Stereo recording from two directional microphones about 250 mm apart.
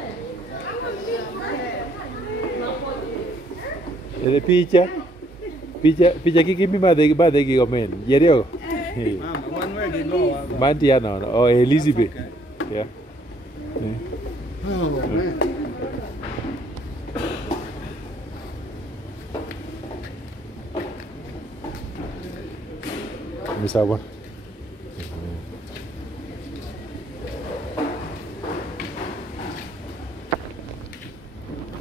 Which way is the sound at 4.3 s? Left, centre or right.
Left.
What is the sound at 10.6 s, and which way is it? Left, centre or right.
Speech, centre.